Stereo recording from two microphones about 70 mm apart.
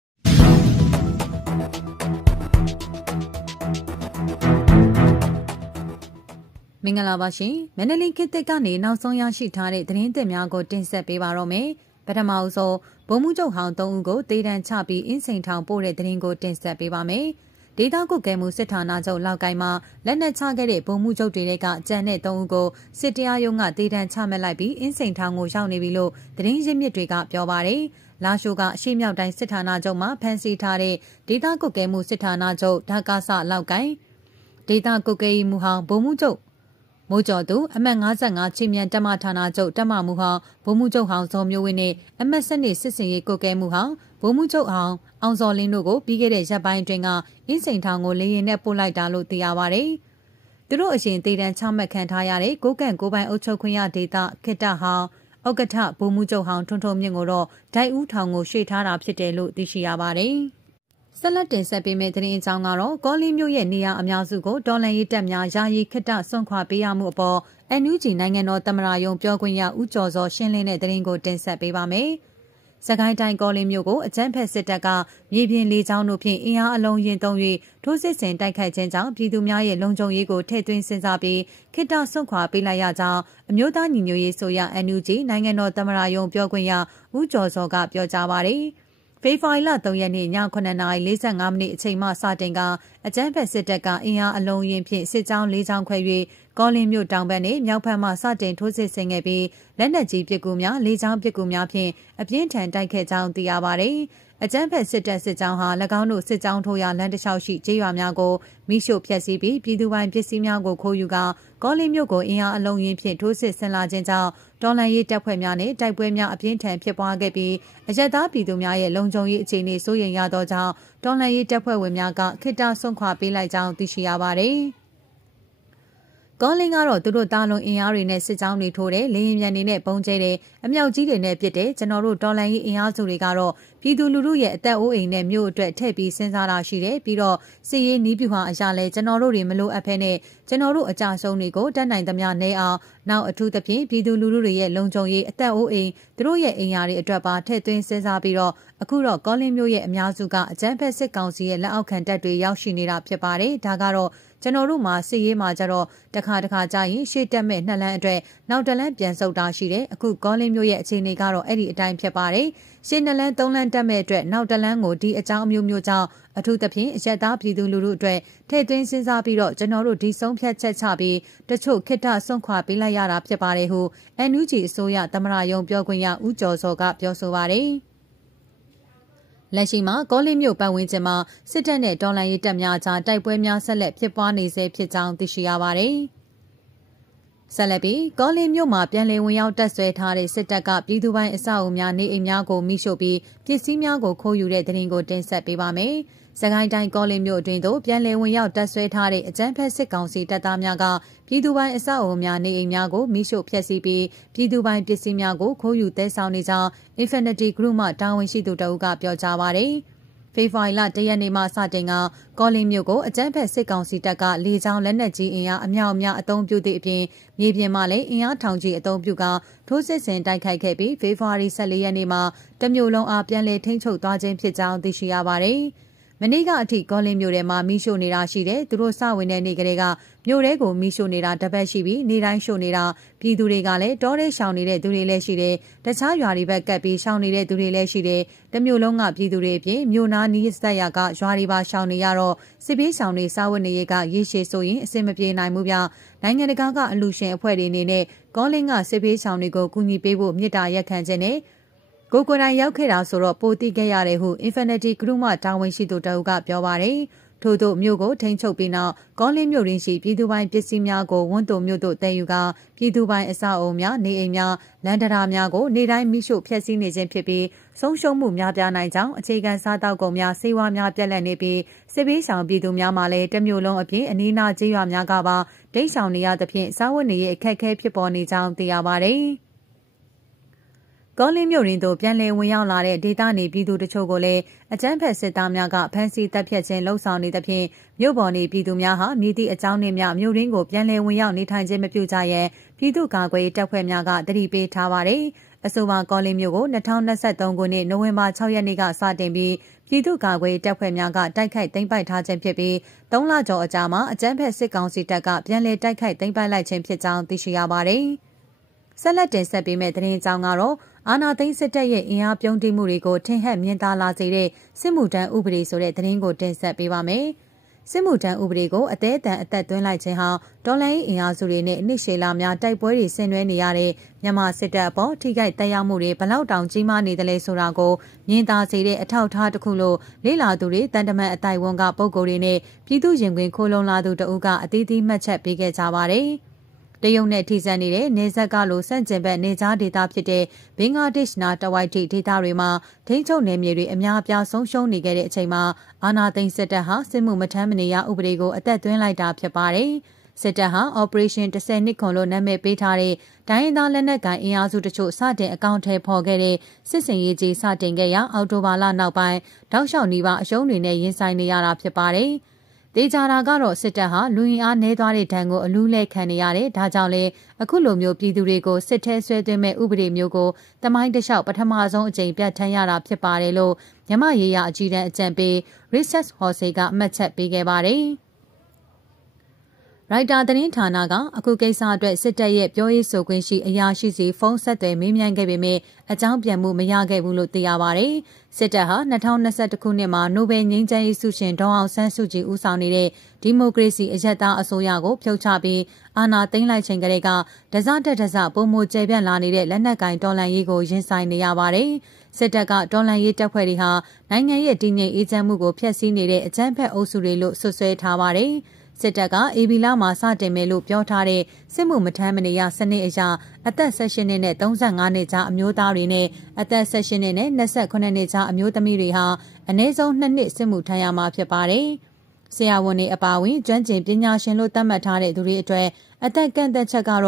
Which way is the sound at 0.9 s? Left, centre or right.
Centre.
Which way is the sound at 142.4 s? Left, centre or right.
Right.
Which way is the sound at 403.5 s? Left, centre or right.
Right.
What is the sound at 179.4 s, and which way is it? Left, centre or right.
Speech, right.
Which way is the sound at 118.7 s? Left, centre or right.
Right.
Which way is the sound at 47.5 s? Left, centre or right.
Right.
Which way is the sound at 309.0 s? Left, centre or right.
Right.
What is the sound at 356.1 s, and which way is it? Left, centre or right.
A woman's voice, right.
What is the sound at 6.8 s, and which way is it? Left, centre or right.
Speech, right.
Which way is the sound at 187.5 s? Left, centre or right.
Right.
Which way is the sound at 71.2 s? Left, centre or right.
Right.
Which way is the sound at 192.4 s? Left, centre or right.
Right.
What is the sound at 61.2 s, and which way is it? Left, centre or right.
A woman's voice, right.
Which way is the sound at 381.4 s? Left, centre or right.
Right.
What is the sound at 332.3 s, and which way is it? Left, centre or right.
A woman's voice, right.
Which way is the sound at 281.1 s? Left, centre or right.
Right.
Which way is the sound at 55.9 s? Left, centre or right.
Right.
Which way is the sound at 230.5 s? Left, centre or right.
Right.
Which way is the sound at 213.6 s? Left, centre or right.
Right.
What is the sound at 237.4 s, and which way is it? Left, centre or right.
Speech, right.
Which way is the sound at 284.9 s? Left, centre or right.
Right.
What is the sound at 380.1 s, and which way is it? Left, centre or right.
A woman's voice, right.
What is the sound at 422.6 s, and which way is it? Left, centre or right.
Speech, right.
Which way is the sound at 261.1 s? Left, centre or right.
Right.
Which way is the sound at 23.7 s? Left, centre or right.
Right.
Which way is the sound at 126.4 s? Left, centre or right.
Right.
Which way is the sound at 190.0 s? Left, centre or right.
Right.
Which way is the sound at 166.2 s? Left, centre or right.
Right.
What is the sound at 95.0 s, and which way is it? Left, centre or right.
A woman's voice, right.